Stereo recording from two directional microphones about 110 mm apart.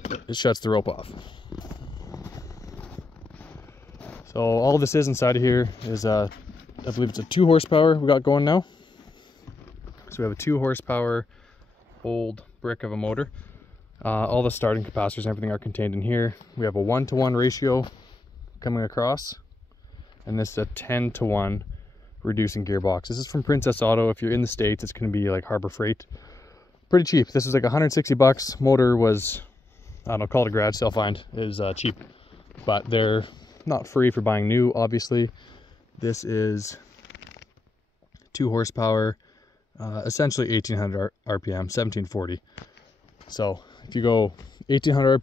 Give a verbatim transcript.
it shuts the rope off. So all this is inside of here is, uh, I believe it's a two horsepower we got going now. So we have a two horsepower old brick of a motor. Uh, all the starting capacitors and everything are contained in here. We have a one to one ratio coming across, and this is a ten to one reducing gearbox. This is from Princess Auto. If you're in the States, it's going to be like Harbor Freight. Pretty cheap. This was like one hundred sixty bucks. Motor was, I don't know, call it a garage sale find. It is uh, cheap, but they're not free for buying new, obviously. This is two horsepower, uh, essentially eighteen hundred R P M, seventeen forty. So if you go eighteen hundred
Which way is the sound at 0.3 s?
40° left (ahead or behind).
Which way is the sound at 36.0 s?
30° left (ahead or behind).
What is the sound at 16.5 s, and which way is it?
Speech, 35° left (ahead or behind).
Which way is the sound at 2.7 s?
10° left (ahead or behind).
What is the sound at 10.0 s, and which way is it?
Speech, 25° left (ahead or behind).